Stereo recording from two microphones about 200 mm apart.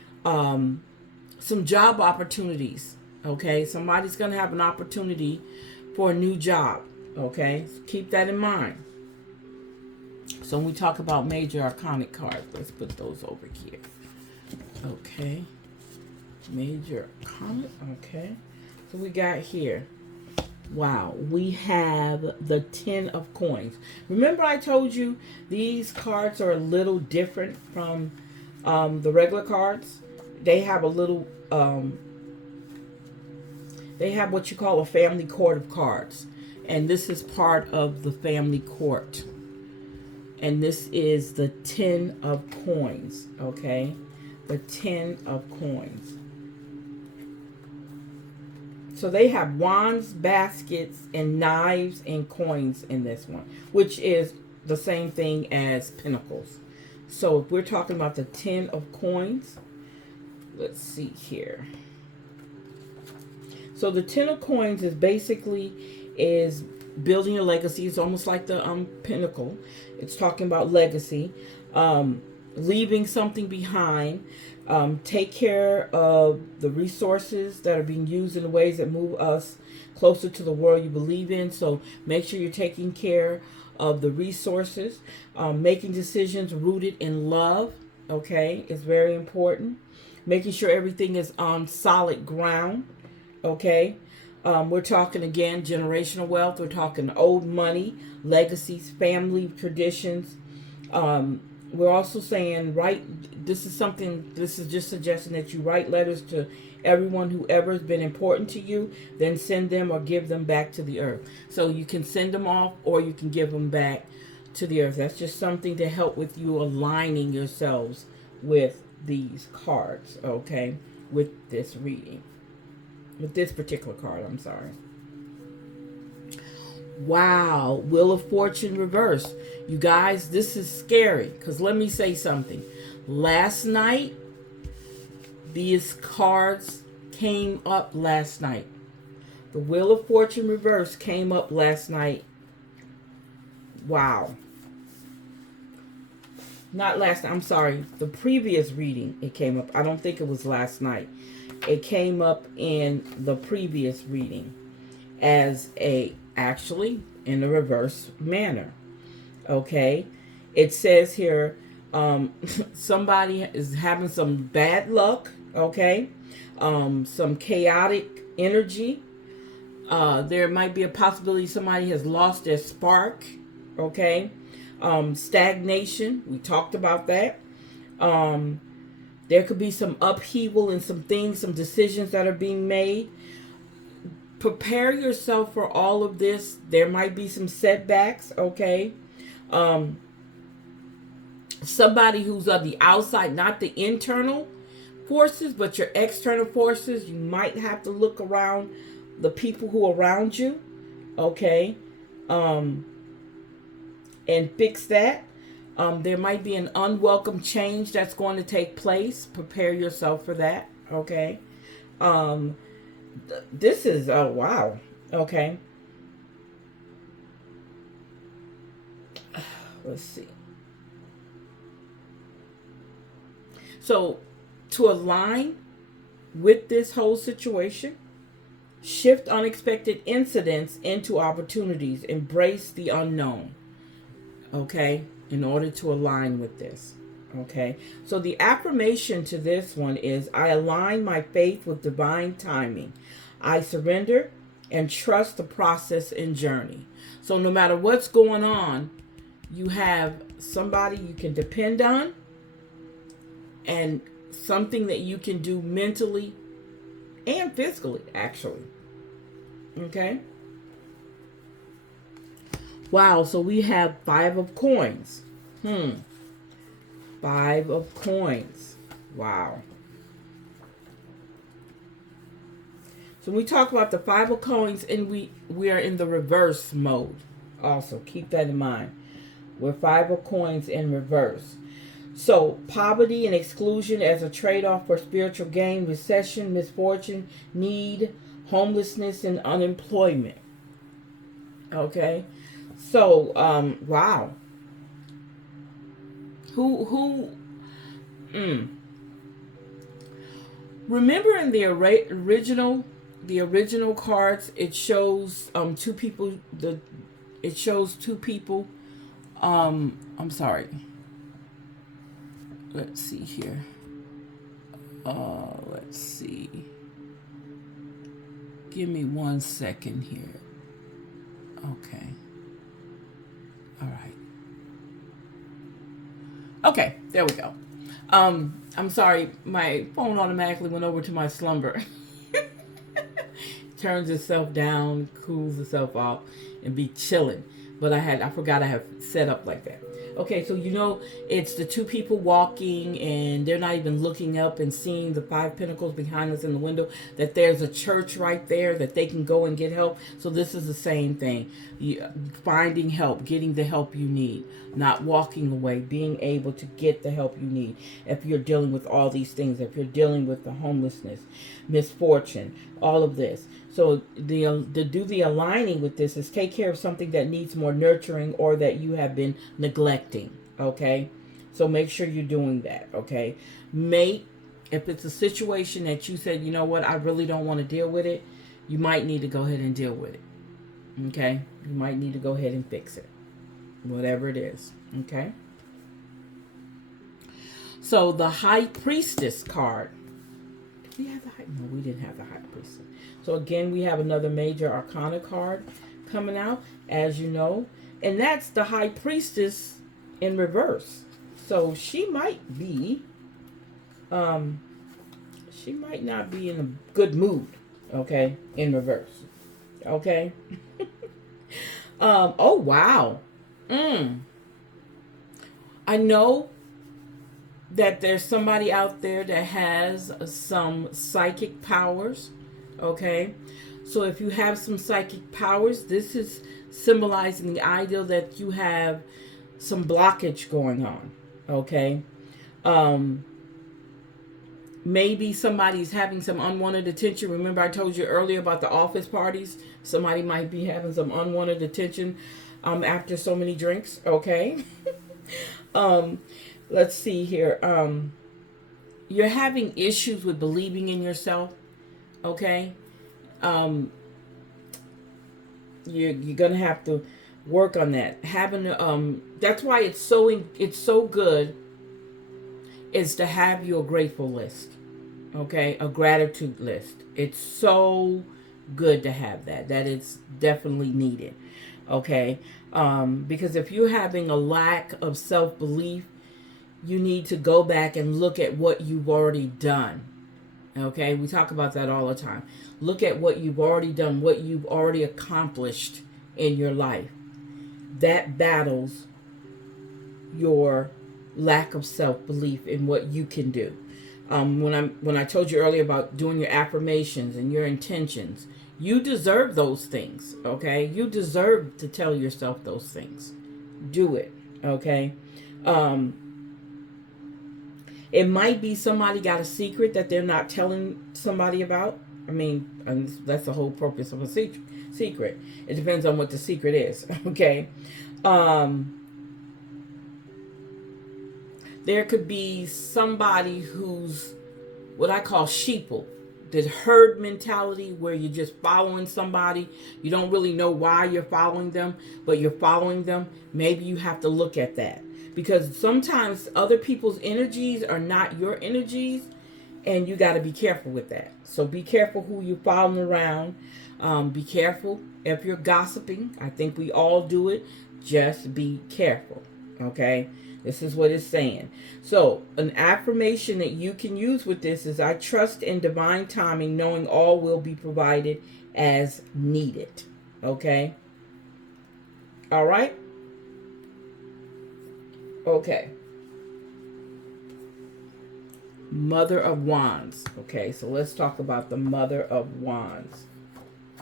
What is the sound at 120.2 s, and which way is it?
Speech, 40° left (ahead or behind).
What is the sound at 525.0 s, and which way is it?
Speech, 40° left (ahead or behind).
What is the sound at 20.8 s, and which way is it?
Speech, 35° left (ahead or behind).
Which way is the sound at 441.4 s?
35° left (ahead or behind).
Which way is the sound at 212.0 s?
40° left (ahead or behind).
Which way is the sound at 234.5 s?
45° left (ahead or behind).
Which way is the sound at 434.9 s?
40° left (ahead or behind).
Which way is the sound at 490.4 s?
40° left (ahead or behind).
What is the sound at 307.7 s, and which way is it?
Speech, 40° left (ahead or behind).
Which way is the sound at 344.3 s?
40° left (ahead or behind).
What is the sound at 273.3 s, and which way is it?
Speech, 40° left (ahead or behind).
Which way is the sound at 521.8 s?
40° left (ahead or behind).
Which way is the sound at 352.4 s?
45° left (ahead or behind).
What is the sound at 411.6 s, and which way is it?
Speech, 40° left (ahead or behind).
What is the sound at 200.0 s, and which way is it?
A woman's voice, 30° left (ahead or behind).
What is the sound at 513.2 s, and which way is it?
Speech, 40° left (ahead or behind).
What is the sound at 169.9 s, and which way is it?
Speech, 40° left (ahead or behind).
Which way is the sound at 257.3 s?
40° left (ahead or behind).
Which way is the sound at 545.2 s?
40° left (ahead or behind).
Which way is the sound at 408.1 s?
35° left (ahead or behind).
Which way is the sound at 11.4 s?
35° left (ahead or behind).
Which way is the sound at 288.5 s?
35° left (ahead or behind).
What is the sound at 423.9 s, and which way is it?
A woman's voice, 40° left (ahead or behind).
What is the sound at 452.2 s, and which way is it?
Speech, 45° left (ahead or behind).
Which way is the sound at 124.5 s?
35° left (ahead or behind).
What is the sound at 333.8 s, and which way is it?
Speech, 40° left (ahead or behind).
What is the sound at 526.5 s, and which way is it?
Speech, 45° left (ahead or behind).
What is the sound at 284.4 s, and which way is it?
Speech, 35° left (ahead or behind).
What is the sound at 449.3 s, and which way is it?
Speech, 45° left (ahead or behind).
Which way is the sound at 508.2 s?
40° left (ahead or behind).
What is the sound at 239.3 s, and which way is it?
Speech, 40° left (ahead or behind).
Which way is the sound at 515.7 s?
40° left (ahead or behind).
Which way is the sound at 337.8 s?
45° left (ahead or behind).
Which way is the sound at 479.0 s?
40° left (ahead or behind).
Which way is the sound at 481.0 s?
40° left (ahead or behind).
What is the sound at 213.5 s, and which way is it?
A woman's voice, 35° left (ahead or behind).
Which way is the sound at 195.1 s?
40° left (ahead or behind).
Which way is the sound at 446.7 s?
40° left (ahead or behind).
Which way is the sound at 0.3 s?
40° left (ahead or behind).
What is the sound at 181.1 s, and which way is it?
Speech, 40° left (ahead or behind).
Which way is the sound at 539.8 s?
40° left (ahead or behind).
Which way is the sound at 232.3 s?
35° left (ahead or behind).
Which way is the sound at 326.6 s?
40° left (ahead or behind).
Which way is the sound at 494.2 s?
40° left (ahead or behind).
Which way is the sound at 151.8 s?
40° left (ahead or behind).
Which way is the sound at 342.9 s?
40° left (ahead or behind).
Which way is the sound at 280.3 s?
25° left (ahead or behind).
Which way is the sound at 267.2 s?
40° left (ahead or behind).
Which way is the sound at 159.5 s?
35° left (ahead or behind).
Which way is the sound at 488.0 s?
40° left (ahead or behind).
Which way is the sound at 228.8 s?
35° left (ahead or behind).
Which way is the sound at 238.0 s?
40° left (ahead or behind).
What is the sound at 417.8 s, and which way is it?
A woman's voice, 40° left (ahead or behind).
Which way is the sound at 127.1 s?
40° left (ahead or behind).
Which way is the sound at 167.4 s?
40° left (ahead or behind).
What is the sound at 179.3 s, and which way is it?
Speech, 35° left (ahead or behind).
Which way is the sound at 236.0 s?
45° left (ahead or behind).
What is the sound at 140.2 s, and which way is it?
Speech, 40° left (ahead or behind).